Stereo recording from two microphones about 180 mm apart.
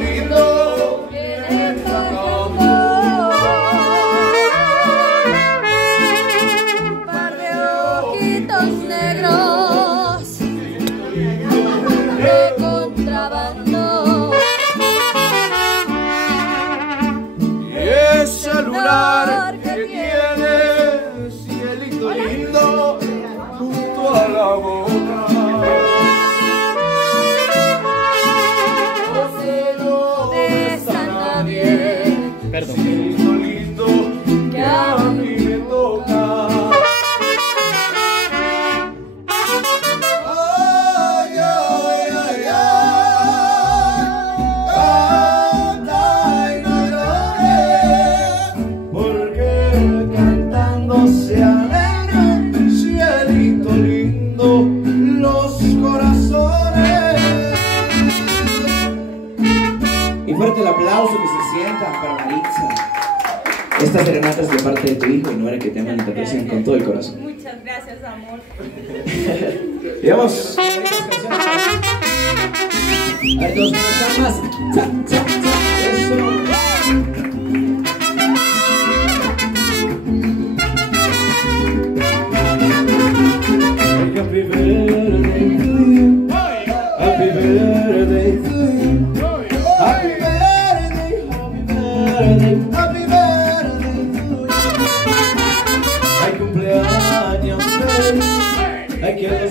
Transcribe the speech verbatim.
Que tiene cielito lindo junto a la boca. No se lo des a nadie. Perdón. Cielito lindo que a mí me toca. Ay, ay, ay, ay. Canta y no llores, porque cantando se alegran, cielito lindo, los corazones. Y fuerte el aplauso que se sienta para Maritza. Esta serenata es de parte de tu hijo y no era que te aman y te aprecian con todo el corazón. Muchas gracias, amor. Digamos. A ver, dos más. Cha, cha, cha. Eso. Happy birthday to you. Happy birthday to you. Happy birthday, happy birthday, happy birthday to you. Ay, cumpleaños feliz. Ay, que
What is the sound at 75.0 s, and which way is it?
Music, 65° right (ahead or behind).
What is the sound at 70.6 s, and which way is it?
Music, 35° left (ahead or behind).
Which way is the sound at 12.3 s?
20° right (ahead or behind).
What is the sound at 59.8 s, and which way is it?
Music, 70° right (ahead or behind).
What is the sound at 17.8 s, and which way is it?
Music, 20° right (ahead or behind).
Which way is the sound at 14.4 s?
30° left (ahead or behind).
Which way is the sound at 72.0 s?
70° right (ahead or behind).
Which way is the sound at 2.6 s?
20° left (ahead or behind).